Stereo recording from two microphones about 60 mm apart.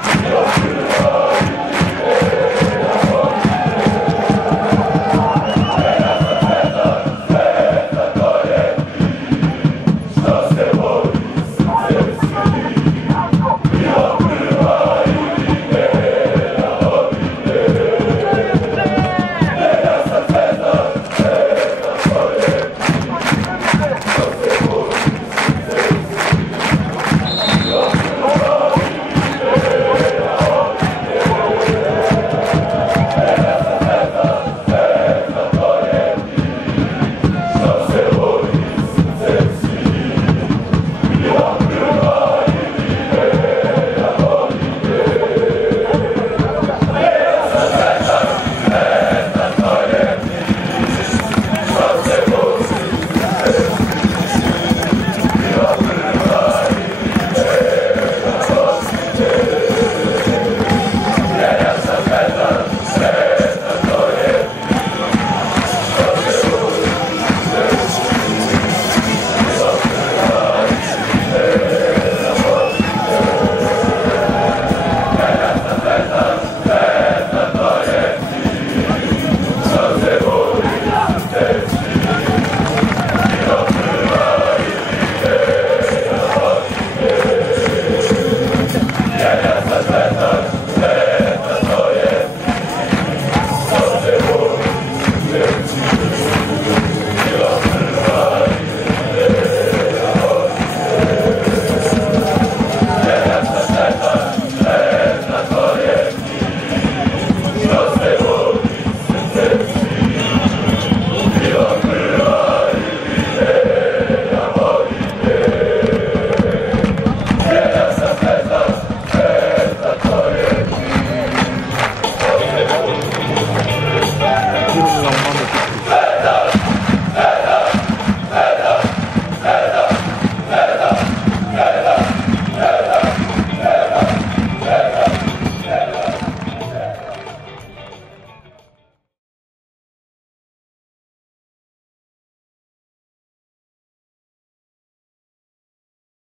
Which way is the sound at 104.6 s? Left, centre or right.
Centre.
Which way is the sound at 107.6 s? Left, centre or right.
Centre.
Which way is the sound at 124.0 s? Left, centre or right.
Left.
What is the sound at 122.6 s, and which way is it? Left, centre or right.
Music, left.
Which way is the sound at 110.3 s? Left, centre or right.
Left.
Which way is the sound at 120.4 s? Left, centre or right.
Centre.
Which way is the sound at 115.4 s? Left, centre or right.
Centre.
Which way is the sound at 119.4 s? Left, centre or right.
Left.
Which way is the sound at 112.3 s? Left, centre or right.
Centre.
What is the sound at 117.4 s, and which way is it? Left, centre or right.
Chant, centre.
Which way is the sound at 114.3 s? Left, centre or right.
Centre.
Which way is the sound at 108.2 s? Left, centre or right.
Left.